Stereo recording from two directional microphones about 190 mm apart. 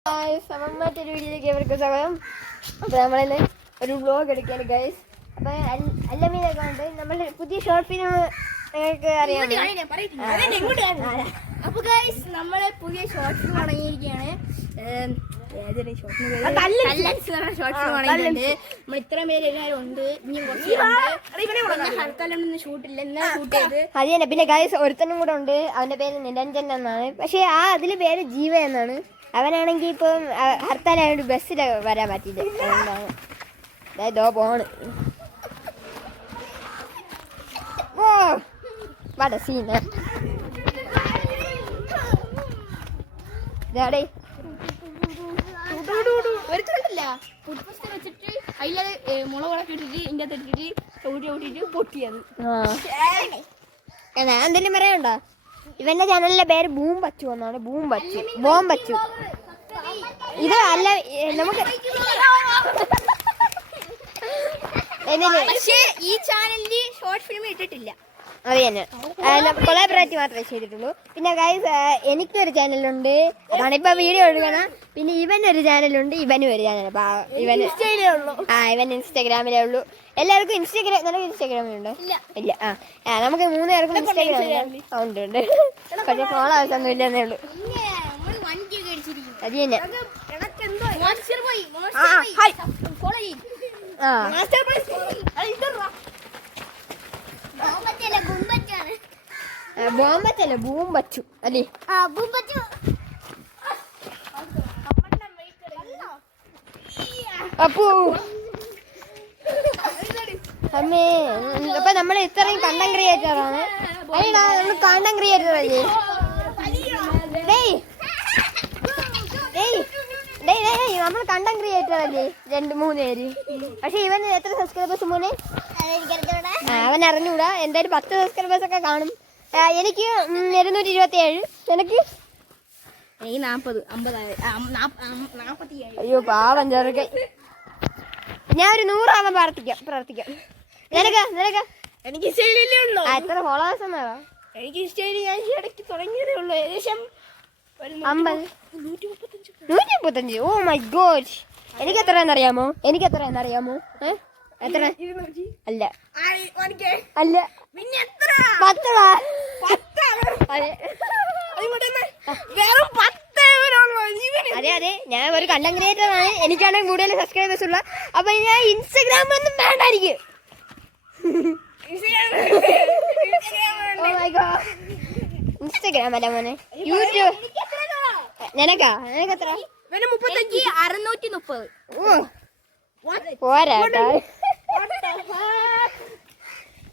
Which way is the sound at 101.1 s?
45° right (ahead or behind).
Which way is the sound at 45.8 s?
5° left (ahead or behind).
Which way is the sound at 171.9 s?
55° right (ahead or behind).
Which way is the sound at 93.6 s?
40° right (ahead or behind).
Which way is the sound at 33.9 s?
10° left (ahead or behind).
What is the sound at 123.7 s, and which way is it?
Speech, 10° right (ahead or behind).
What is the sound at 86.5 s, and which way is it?
A woman's voice, 15° right (ahead or behind).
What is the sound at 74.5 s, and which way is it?
A woman's voice, 60° right (ahead or behind).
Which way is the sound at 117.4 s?
40° right (ahead or behind).